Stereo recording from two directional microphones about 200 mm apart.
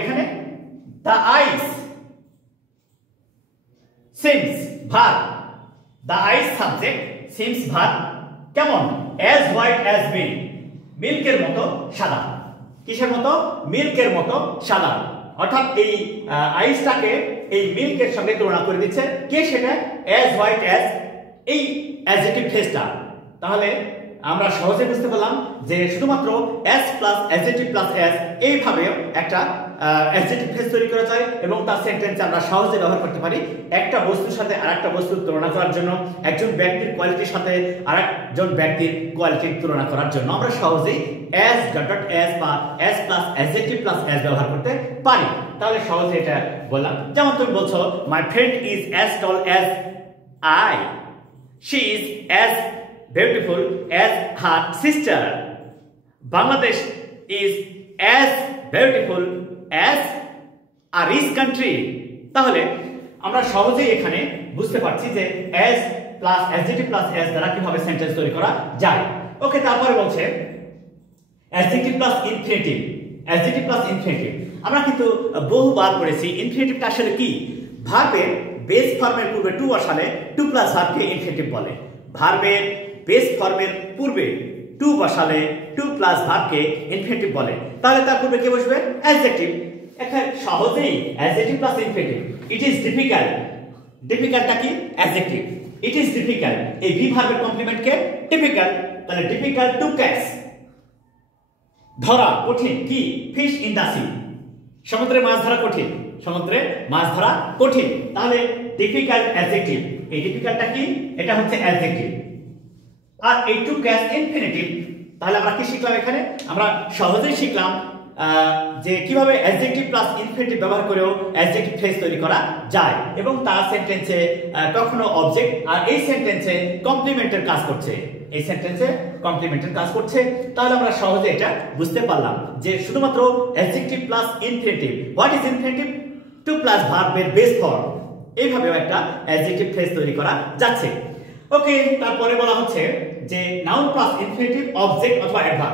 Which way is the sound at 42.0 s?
20° right (ahead or behind).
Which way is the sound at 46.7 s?
20° right (ahead or behind).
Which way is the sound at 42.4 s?
20° right (ahead or behind).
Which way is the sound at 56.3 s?
5° right (ahead or behind).